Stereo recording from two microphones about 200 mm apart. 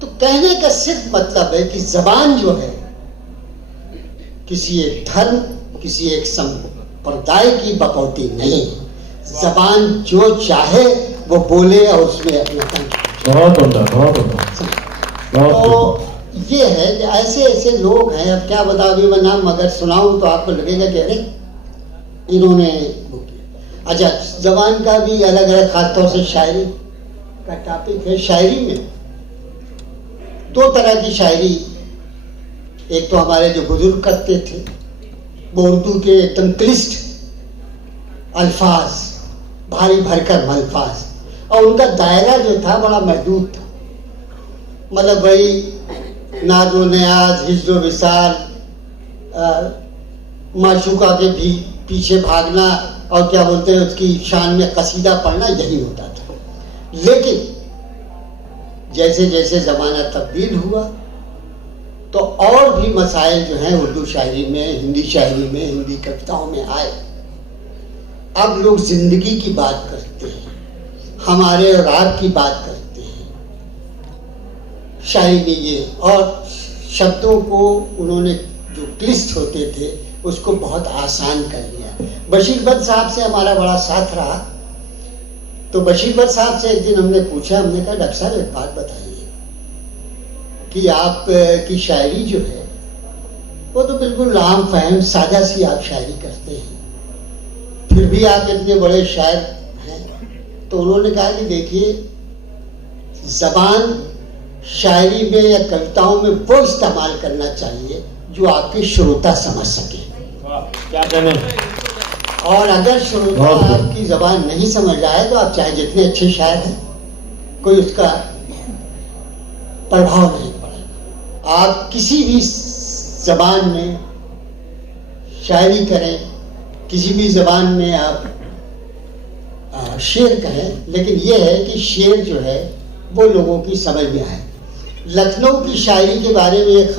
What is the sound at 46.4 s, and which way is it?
A man's voice, 35° right (ahead or behind).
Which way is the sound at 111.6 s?
50° right (ahead or behind).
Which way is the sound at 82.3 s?
35° right (ahead or behind).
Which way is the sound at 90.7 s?
35° right (ahead or behind).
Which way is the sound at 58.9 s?
35° right (ahead or behind).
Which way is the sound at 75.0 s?
35° right (ahead or behind).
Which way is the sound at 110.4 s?
35° right (ahead or behind).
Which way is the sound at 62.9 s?
35° right (ahead or behind).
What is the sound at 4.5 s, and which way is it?
A woman's voice, 35° right (ahead or behind).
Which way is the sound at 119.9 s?
35° right (ahead or behind).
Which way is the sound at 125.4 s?
35° right (ahead or behind).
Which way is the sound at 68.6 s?
35° right (ahead or behind).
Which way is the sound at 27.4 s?
35° right (ahead or behind).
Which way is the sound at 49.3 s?
35° right (ahead or behind).